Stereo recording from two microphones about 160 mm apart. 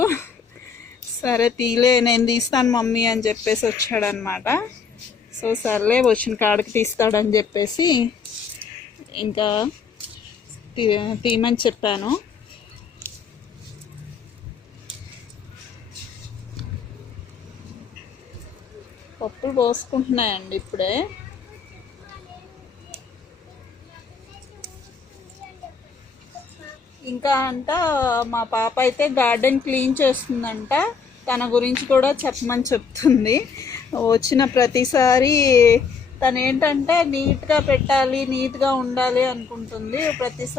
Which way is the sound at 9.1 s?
30° left (ahead or behind).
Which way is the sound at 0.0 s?
15° left (ahead or behind).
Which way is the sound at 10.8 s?
30° left (ahead or behind).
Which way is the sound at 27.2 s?
20° left (ahead or behind).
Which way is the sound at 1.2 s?
20° left (ahead or behind).